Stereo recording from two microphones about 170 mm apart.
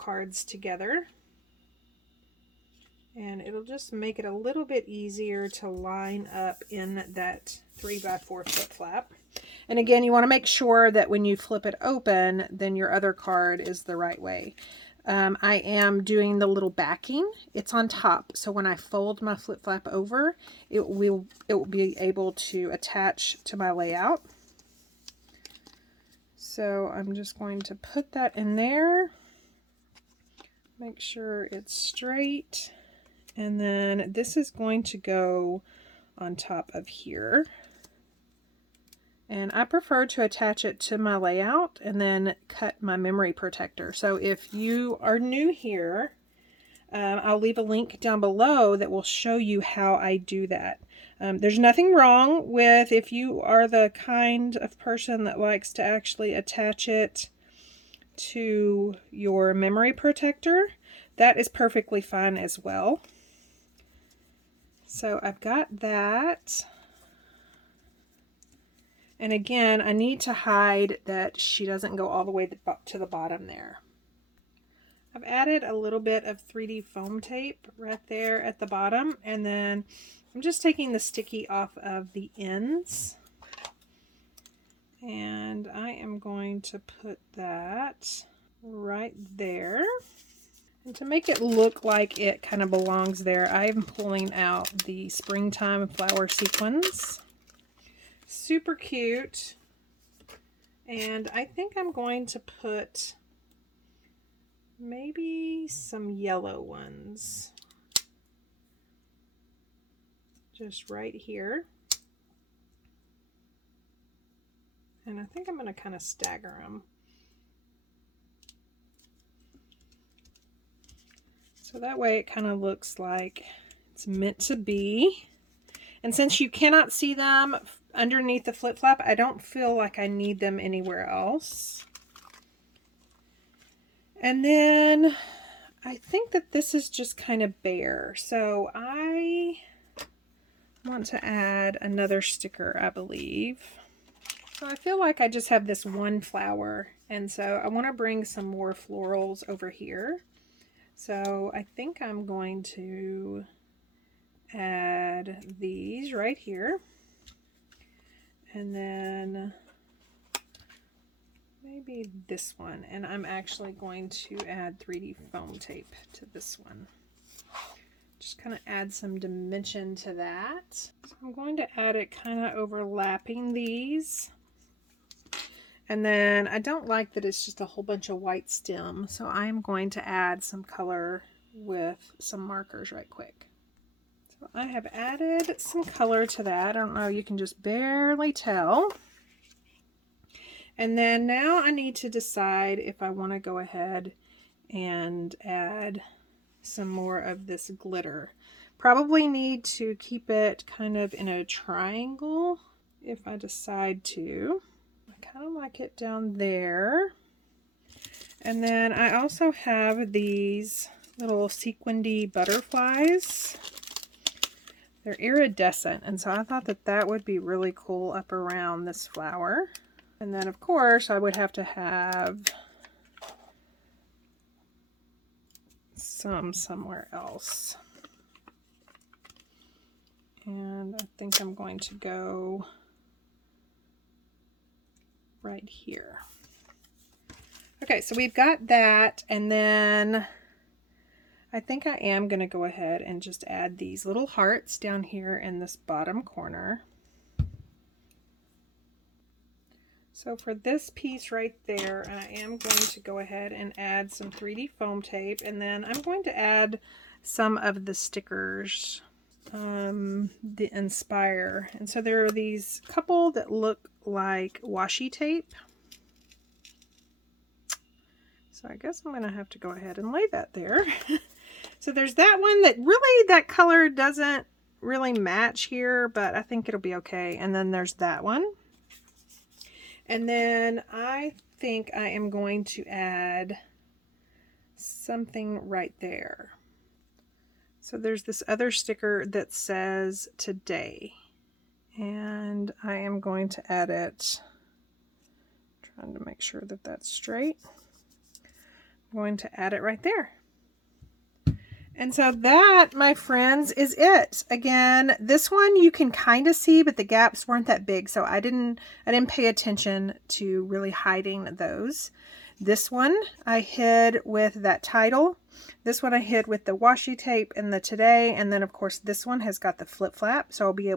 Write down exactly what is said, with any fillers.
cards together. And it'll just make it a little bit easier to line up in that three by four flip flap. And again, you want to make sure that when you flip it open, then your other card is the right way. Um, I am doing the little backing. It's on top, so when I fold my flip flap over, it will it will be able to attach to my layout. So I'm just going to put that in there. Make sure it's straight. And then this is going to go on top of here. And I prefer to attach it to my layout and then cut my memory protector. So if you are new here, um, I'll leave a link down below that will show you how I do that. Um, there's nothing wrong with if you are the kind of person that likes to actually attach it to your memory protector. That is perfectly fine as well. So I've got that. And again, I need to hide that she doesn't go all the way to the bottom there. I've added a little bit of three D foam tape right there at the bottom. And then I'm just taking the sticky off of the ends. And I am going to put that right there. And to make it look like it kind of belongs there, I'm pulling out the springtime flower sequins. Super cute. And I think I'm going to put maybe some yellow ones just right here. And I think I'm going to kind of stagger them. So that way it kind of looks like it's meant to be. And since you cannot see them underneath the flip flap, I don't feel like I need them anywhere else. And then I think that this is just kind of bare. So I want to add another sticker, I believe. So I feel like I just have this one flower. And so I want to bring some more florals over here. So I think I'm going to add these right here. And then maybe this one, and I'm actually going to add three D foam tape to this one. Just kind of add some dimension to that. So I'm going to add it kind of overlapping these. And then I don't like that it's just a whole bunch of white stem, so I'm going to add some color with some markers right quick. So I have added some color to that. I don't know, you can just barely tell. And then now I need to decide if I want to go ahead and add some more of this glitter. Probably need to keep it kind of in a triangle if I decide to. Kind of like it down there. And then I also have these little sequinedy butterflies. They're iridescent, and so I thought that that would be really cool up around this flower. And then of course I would have to have some somewhere else. And I think I'm going to go right here. Okay, so we've got that, and then I think I am going to go ahead and just add these little hearts down here in this bottom corner. So for this piece right there, I am going to go ahead and add some three D foam tape, and then I'm going to add some of the stickers, um, the Inspire. And so there are these couple that look like washi tape. So I guess I'm going to have to go ahead and lay that there. So there's that one that really, that color doesn't really match here, but I think it'll be okay. And then there's that one. And then I think I am going to add something right there. So there's this other sticker that says today, and I am going to add it, trying to make sure that that's straight. I'm going to add it right there. And so that, my friends, is it. Again, this one you can kind of see, but the gaps weren't that big, so I didn't I didn't pay attention to really hiding those. This one I hid with that title. This one I hid with the washi tape and the today, and then of course this one has got the flip flap, so I'll be able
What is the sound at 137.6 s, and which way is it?
Speech, 35° right (ahead or behind).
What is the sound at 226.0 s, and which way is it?
Speech, 50° right (ahead or behind).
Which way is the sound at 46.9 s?
45° right (ahead or behind).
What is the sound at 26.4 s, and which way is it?
Speech, 20° right (ahead or behind).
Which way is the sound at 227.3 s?
25° right (ahead or behind).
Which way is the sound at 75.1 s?
40° right (ahead or behind).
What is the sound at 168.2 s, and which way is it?
Speech, 70° right (ahead or behind).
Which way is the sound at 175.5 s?
25° right (ahead or behind).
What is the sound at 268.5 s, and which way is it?
Speech, 5° right (ahead or behind).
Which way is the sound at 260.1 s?
60° right (ahead or behind).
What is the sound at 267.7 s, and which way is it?
Tick, 5° right (ahead or behind).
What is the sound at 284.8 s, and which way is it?
Speech, 50° right (ahead or behind).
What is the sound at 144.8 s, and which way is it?
Speech, 25° right (ahead or behind).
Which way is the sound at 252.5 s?
50° right (ahead or behind).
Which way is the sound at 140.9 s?
70° right (ahead or behind).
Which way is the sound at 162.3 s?
50° right (ahead or behind).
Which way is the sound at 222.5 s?
30° right (ahead or behind).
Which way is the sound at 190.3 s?
40° right (ahead or behind).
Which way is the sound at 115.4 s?
45° right (ahead or behind).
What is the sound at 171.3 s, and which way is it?
Speech, 40° right (ahead or behind).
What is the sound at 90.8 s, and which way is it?
Speech, 30° right (ahead or behind).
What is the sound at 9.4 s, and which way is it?
Speech, 35° right (ahead or behind).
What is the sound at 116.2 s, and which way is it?
Speech, 30° right (ahead or behind).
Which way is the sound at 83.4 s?
30° right (ahead or behind).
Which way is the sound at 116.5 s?
40° right (ahead or behind).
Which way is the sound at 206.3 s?
25° right (ahead or behind).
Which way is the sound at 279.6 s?
40° right (ahead or behind).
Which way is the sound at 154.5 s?
50° right (ahead or behind).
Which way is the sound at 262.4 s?
45° right (ahead or behind).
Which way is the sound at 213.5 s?
30° right (ahead or behind).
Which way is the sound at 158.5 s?
55° right (ahead or behind).